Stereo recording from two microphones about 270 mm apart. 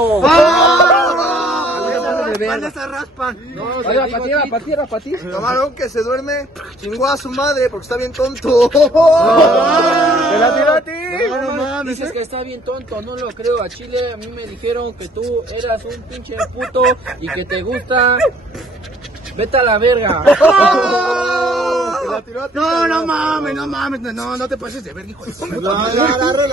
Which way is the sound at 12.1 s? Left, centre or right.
Right.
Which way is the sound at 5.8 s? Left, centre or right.
Centre.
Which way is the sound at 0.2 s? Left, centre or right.
Centre.